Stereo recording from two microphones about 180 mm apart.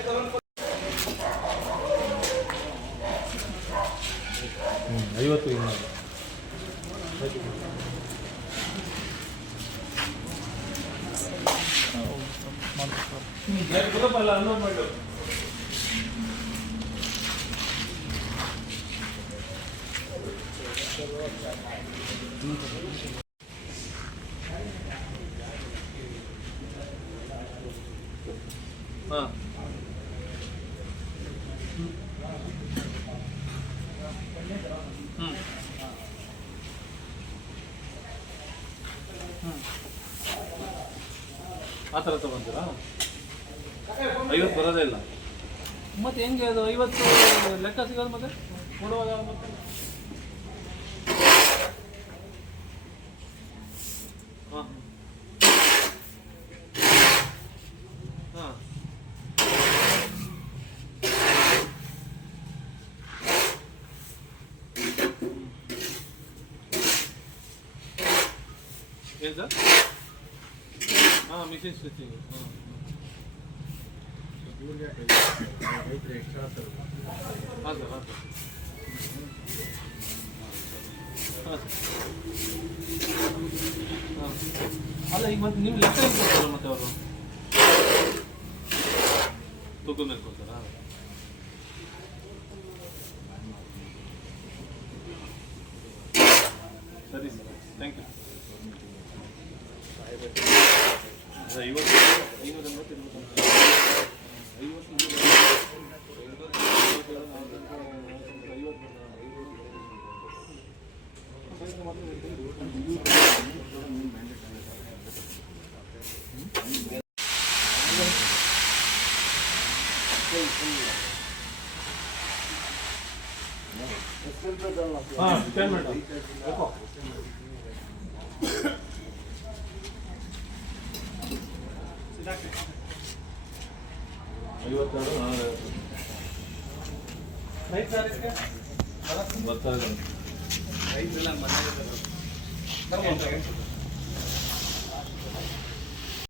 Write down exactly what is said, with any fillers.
ಐವತ್ತು ಇನ್ನೂರು ಹಾಂ ಹ್ಞೂ ಹ್ಞೂ ಆ ಥರ ತೊಗೊಂತೀರಾ? ಐವತ್ತು ಬರೋದೇ ಇಲ್ಲ ಮತ್ತೆ ಹೆಂಗೆ ಅದು ಐವತ್ತು ಲೆಕ್ಕ ಸಿಗೋದು ಮತ್ತೆ ಕೊಡುವಾಗ? ಮತ್ತೆ ಹಾಂ ಹಾಂ ಏನು ಸರ್? ಹಾಂ ಮಿಷಿನ್ ಸ್ಟಿಚಿಂಗ್. ಹಾಂ ಹಾಂ ಸರ್ ಹಾಂ ಸರ್ ಹಾಂ ಹಾಂ ಅಲ್ಲ ಈಗ ಮತ್ತೆ ನಿಮ್ಮ ಲೆಕ್ಕ ಏನು ಕೊಡ್ತಾರ ಮತ್ತೆ ಅವರು ತೂಕದ ಮೇಲೆ ಕೊಡ್ತಾರಾ? ಸರಿ ಸರ್ ಥ್ಯಾಂಕ್ ಯು. ಐವತ್ತು ಐನೂರ ಎಂಬತ್ತು ಐವತ್ತು ಹಾಂ ಟೆನ್ ಮಿನಿಟ್ ಐವತ್ತಾರು ಬರ್ತಾರೆ ಐದಿಲ್ಲ ಮನೆ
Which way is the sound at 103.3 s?
50° left (ahead or behind).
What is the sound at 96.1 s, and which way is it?
Filing, 55° left (ahead or behind).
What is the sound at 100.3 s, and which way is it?
Filing, 50° left (ahead or behind).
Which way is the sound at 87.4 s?
45° left (ahead or behind).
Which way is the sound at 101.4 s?
55° left (ahead or behind).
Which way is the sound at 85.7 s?
50° left (ahead or behind).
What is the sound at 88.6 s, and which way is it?
Filing, 50° left (ahead or behind).